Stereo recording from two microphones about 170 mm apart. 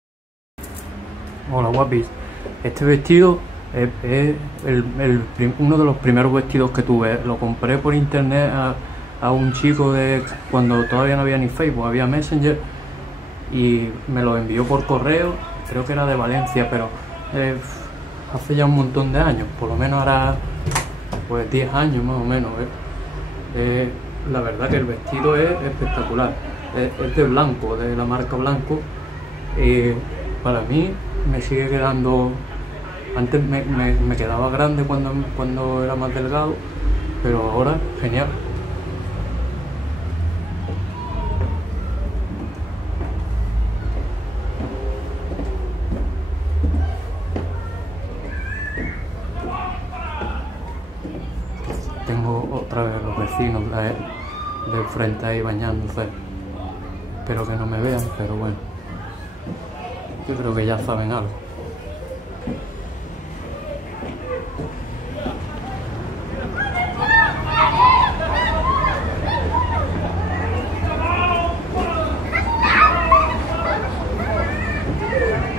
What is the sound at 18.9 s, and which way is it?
A man's voice, 15° right (ahead or behind).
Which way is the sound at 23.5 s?
25° right (ahead or behind).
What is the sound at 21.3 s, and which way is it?
Speech, 20° right (ahead or behind).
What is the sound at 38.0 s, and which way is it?
Speech, 20° right (ahead or behind).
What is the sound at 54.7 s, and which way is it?
Speech, 20° right (ahead or behind).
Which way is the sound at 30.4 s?
20° right (ahead or behind).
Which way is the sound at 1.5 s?
15° right (ahead or behind).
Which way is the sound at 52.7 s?
20° right (ahead or behind).